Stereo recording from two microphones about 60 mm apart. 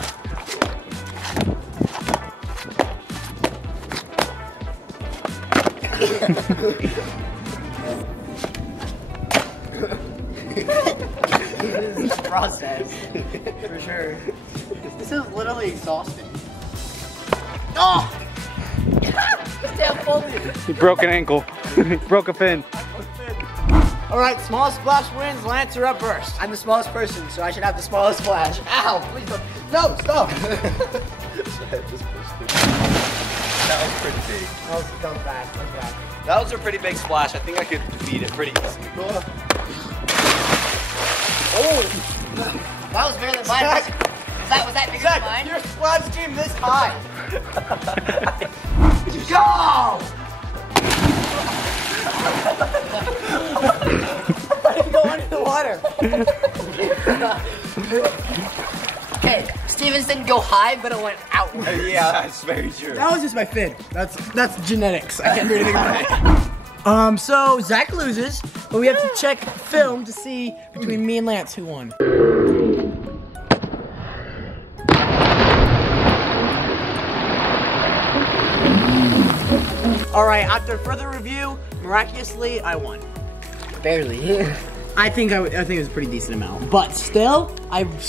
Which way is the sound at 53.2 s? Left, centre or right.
Centre.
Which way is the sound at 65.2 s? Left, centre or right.
Right.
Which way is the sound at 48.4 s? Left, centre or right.
Centre.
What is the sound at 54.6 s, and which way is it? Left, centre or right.
Music, left.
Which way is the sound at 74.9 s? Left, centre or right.
Left.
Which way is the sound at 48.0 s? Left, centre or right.
Centre.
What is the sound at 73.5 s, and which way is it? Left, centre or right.
Fireworks, right.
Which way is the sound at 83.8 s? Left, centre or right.
Right.